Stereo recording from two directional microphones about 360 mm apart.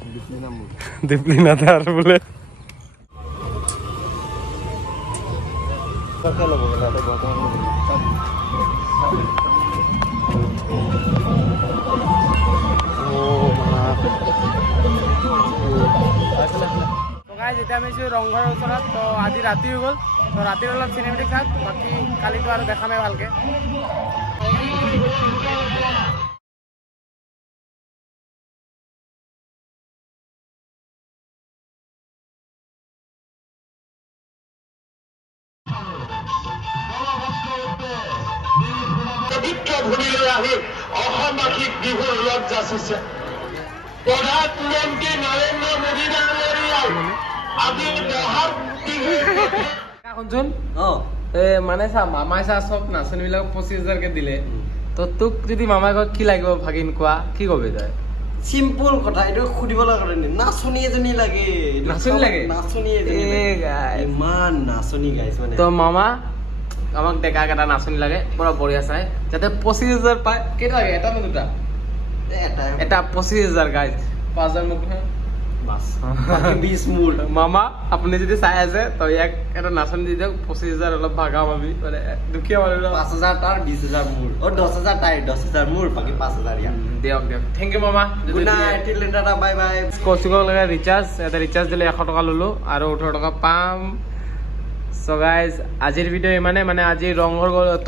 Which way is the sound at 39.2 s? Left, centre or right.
Centre.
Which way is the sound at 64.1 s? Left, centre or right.
Centre.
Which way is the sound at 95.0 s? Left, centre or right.
Centre.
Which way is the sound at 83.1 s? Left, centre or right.
Centre.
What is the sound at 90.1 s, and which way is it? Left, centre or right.
A man's voice, centre.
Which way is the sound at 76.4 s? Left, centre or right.
Centre.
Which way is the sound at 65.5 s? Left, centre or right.
Centre.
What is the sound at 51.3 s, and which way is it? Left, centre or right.
Speech, centre.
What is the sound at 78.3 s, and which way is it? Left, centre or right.
A man's voice, centre.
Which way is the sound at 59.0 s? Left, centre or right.
Centre.